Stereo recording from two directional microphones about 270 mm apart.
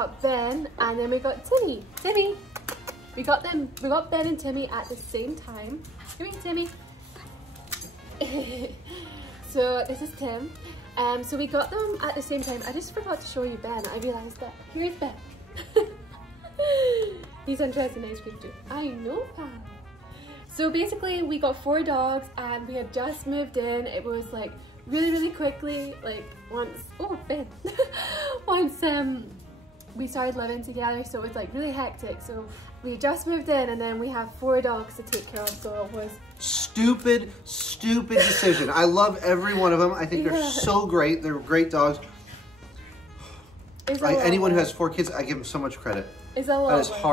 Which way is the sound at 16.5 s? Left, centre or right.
Centre.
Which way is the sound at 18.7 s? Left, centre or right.
Centre.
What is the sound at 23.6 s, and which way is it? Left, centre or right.
A woman's voice, centre.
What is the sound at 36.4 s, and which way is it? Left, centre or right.
Speech, centre.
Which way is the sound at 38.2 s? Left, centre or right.
Centre.